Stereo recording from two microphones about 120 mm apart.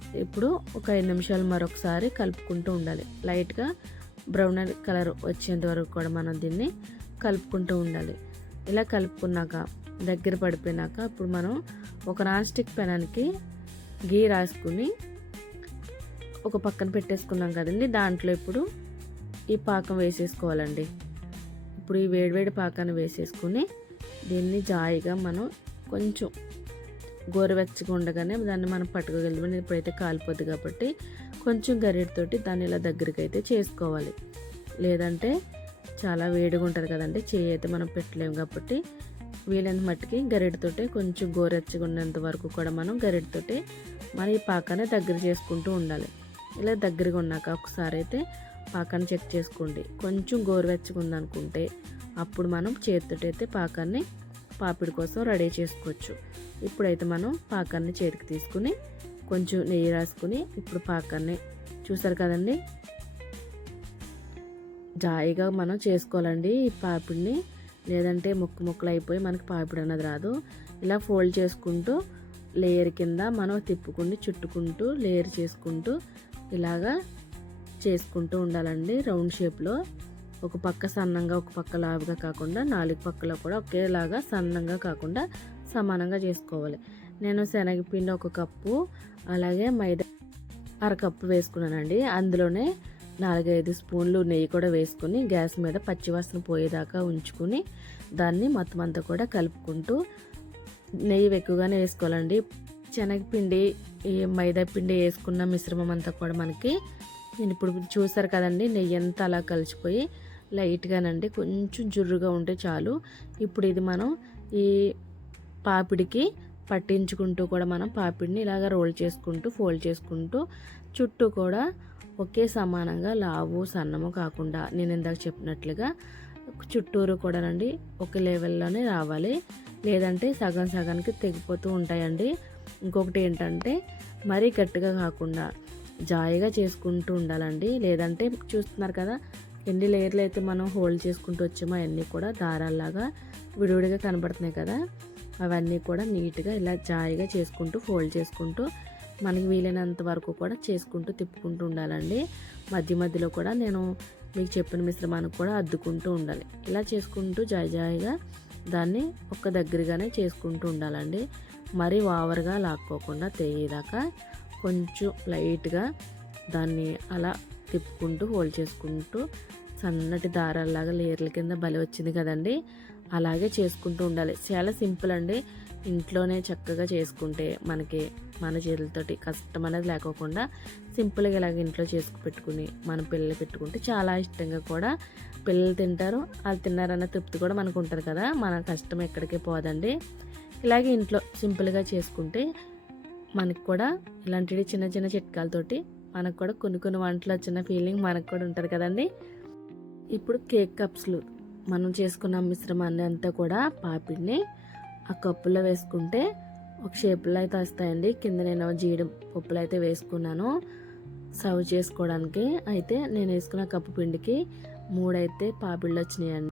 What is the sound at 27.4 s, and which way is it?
Speech, 15° left (ahead or behind).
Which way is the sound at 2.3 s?
Centre (ahead or behind).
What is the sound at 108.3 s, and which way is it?
A woman's voice, 10° left (ahead or behind).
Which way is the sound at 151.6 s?
15° left (ahead or behind).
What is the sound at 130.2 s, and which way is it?
Speech, 15° left (ahead or behind).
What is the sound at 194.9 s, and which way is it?
A woman's voice, 15° left (ahead or behind).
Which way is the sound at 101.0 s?
20° left (ahead or behind).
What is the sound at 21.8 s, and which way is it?
Speech, 15° left (ahead or behind).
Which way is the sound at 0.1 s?
20° left (ahead or behind).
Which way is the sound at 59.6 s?
20° left (ahead or behind).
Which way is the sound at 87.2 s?
15° left (ahead or behind).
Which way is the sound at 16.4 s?
15° left (ahead or behind).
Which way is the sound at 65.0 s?
15° left (ahead or behind).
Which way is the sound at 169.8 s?
15° left (ahead or behind).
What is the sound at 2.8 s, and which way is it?
Speech, 20° left (ahead or behind).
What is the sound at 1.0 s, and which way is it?
Speech, 10° left (ahead or behind).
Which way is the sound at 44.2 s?
15° left (ahead or behind).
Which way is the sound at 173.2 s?
15° left (ahead or behind).